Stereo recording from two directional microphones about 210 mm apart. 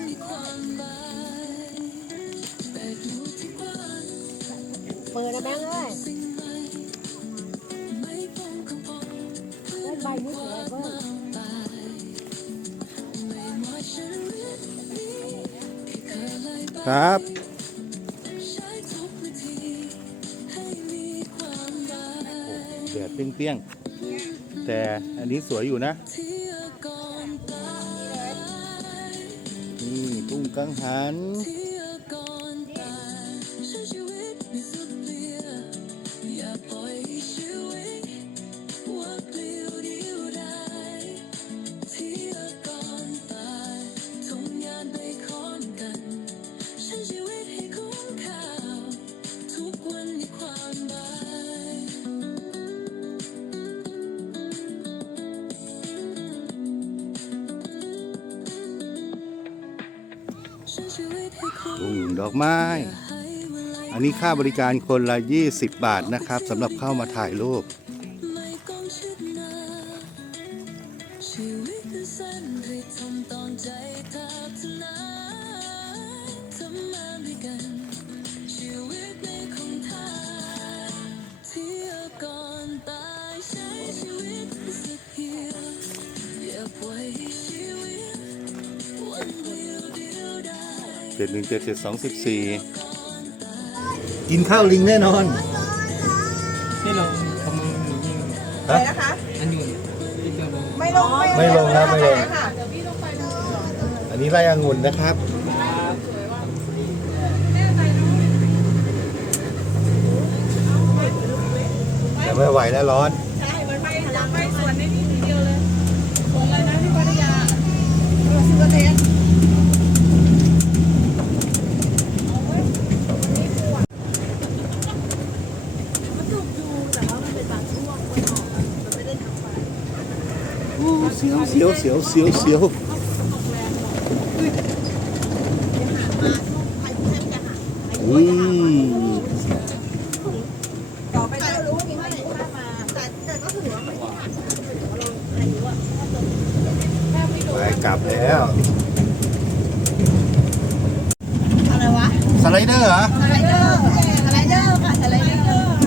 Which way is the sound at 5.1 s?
30° left (ahead or behind).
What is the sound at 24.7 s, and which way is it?
Speech, 10° left (ahead or behind).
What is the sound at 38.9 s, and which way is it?
Music, 15° left (ahead or behind).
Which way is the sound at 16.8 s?
10° right (ahead or behind).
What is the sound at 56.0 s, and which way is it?
Music, 15° left (ahead or behind).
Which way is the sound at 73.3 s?
15° left (ahead or behind).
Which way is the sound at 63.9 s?
5° left (ahead or behind).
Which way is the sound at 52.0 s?
15° left (ahead or behind).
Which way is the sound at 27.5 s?
15° left (ahead or behind).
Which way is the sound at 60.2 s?
15° left (ahead or behind).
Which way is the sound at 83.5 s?
15° left (ahead or behind).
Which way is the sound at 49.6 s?
15° left (ahead or behind).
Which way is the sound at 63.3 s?
15° left (ahead or behind).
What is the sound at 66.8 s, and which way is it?
Speech, centre (ahead or behind).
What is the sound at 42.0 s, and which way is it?
Music, 15° left (ahead or behind).